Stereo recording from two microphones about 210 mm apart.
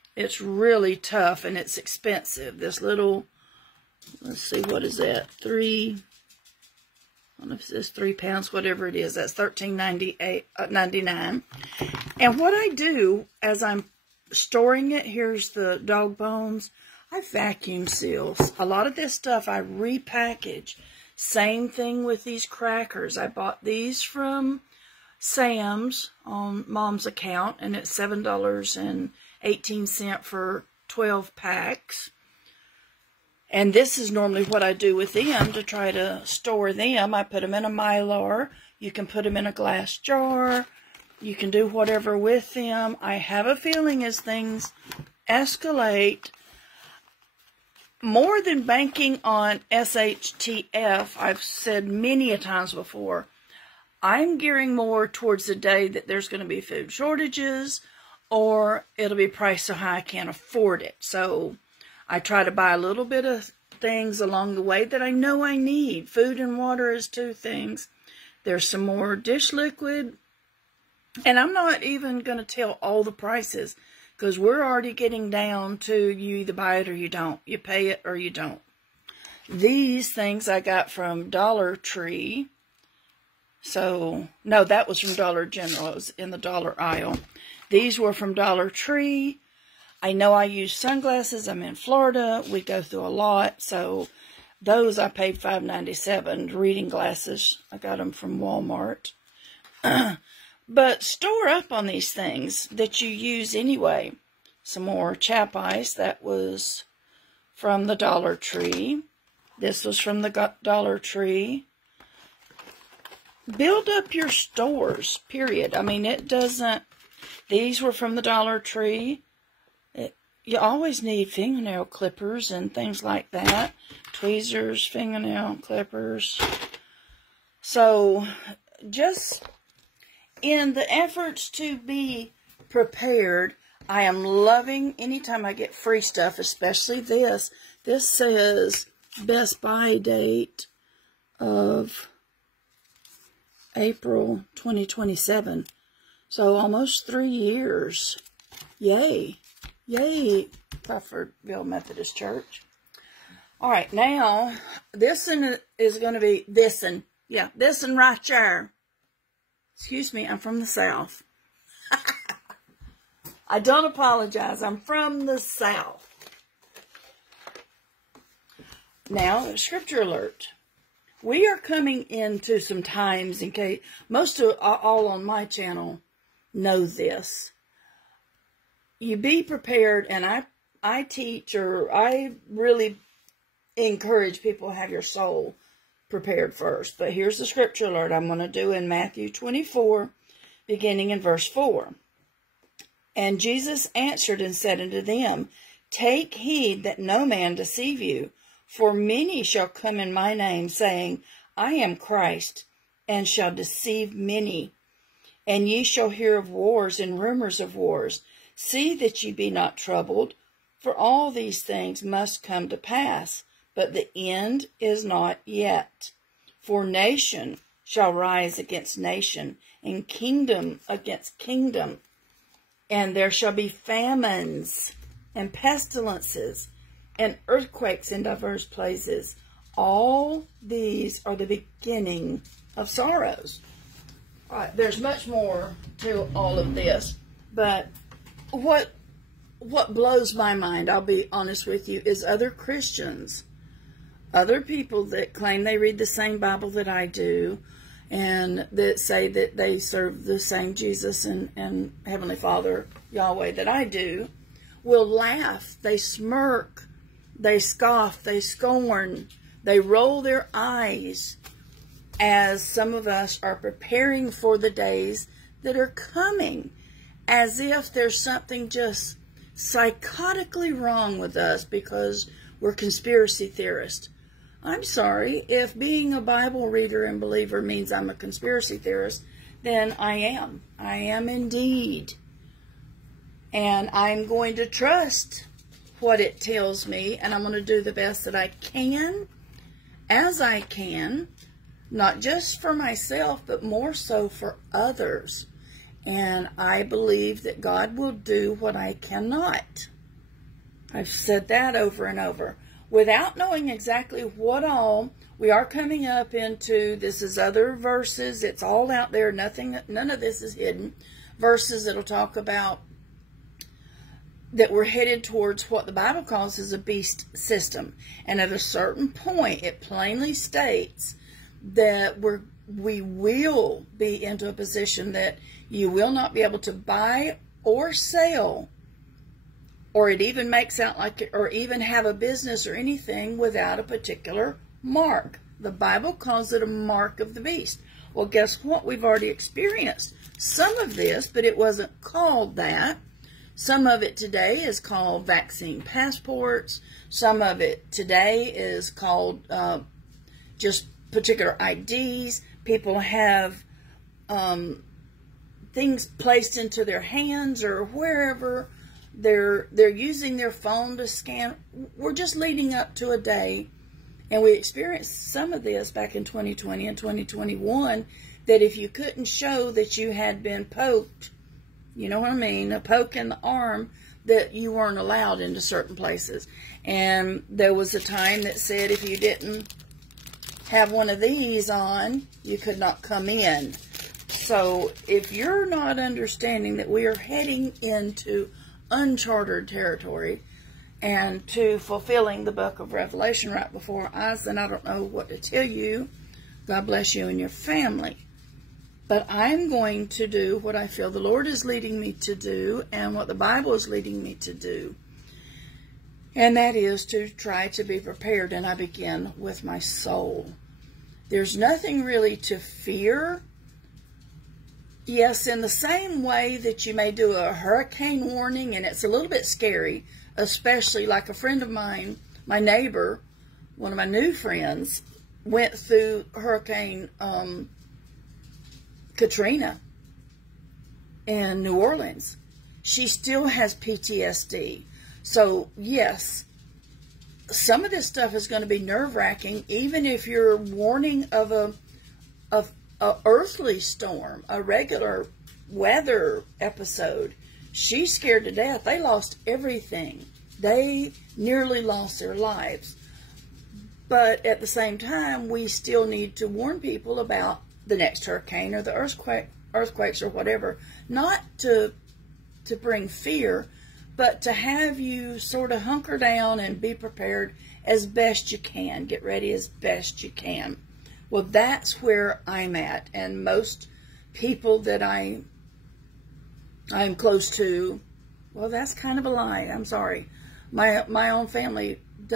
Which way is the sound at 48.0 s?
5° left (ahead or behind).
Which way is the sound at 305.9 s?
55° left (ahead or behind).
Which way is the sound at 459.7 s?
55° left (ahead or behind).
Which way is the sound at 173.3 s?
45° left (ahead or behind).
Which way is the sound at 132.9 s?
15° left (ahead or behind).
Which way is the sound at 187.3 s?
40° left (ahead or behind).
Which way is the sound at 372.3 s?
50° left (ahead or behind).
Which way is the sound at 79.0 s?
15° left (ahead or behind).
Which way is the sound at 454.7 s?
65° left (ahead or behind).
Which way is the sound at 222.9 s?
5° left (ahead or behind).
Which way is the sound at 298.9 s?
70° left (ahead or behind).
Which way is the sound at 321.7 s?
70° left (ahead or behind).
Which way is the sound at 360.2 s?
65° left (ahead or behind).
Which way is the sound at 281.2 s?
75° left (ahead or behind).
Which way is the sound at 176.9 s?
10° left (ahead or behind).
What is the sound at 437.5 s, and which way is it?
Speech, 65° left (ahead or behind).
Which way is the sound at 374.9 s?
80° left.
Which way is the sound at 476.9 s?
55° left (ahead or behind).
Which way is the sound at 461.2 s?
70° left (ahead or behind).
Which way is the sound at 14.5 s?
10° left (ahead or behind).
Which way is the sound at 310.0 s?
70° left (ahead or behind).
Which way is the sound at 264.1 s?
70° left (ahead or behind).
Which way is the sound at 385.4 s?
10° left (ahead or behind).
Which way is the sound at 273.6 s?
85° left.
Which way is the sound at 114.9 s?
5° left (ahead or behind).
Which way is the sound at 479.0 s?
60° left (ahead or behind).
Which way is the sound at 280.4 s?
45° left (ahead or behind).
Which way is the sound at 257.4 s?
65° left (ahead or behind).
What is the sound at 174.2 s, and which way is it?
Speech, 60° left (ahead or behind).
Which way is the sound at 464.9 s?
65° left (ahead or behind).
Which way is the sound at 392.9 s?
50° left (ahead or behind).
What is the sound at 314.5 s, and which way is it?
Speech, 60° left (ahead or behind).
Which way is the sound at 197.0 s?
40° left (ahead or behind).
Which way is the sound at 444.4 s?
60° left (ahead or behind).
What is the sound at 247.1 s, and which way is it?
A man's voice, 60° left (ahead or behind).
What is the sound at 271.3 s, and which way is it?
Speech, 70° left (ahead or behind).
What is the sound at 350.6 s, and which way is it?
Speech, 65° left (ahead or behind).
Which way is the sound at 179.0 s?
60° left (ahead or behind).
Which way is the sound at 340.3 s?
70° left (ahead or behind).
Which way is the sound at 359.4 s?
55° left (ahead or behind).